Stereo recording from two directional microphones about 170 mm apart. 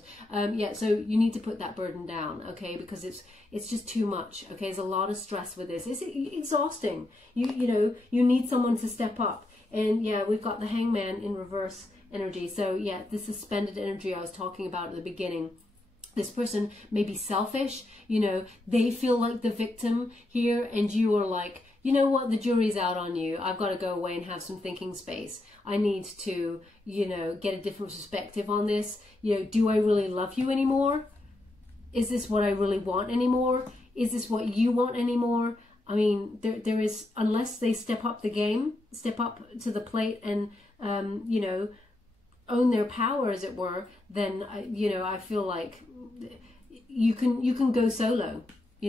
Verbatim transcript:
Um, yeah, so you need to put that burden down, okay, because it's it's just too much, okay? There's a lot of stress with this. It's exhausting. You you know, you need someone to step up. And yeah, we've got the Hangman in reverse energy. So yeah, this suspended energy I was talking about at the beginning. This person may be selfish, you know, they feel like the victim here, and you are like, you know what, the jury's out on you. I've got to go away and have some thinking space. I need to, you know, get a different perspective on this. You know, do I really love you anymore? Is this what I really want anymore? Is this what you want anymore? I mean, there, there is, unless they step up the game, step up to the plate and, um, you know, own their power, as it were, then, uh, you know, I feel like you can, you can go solo.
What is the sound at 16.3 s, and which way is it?
Speech, 40° right (ahead or behind).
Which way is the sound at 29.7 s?
40° right (ahead or behind).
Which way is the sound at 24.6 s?
5° right (ahead or behind).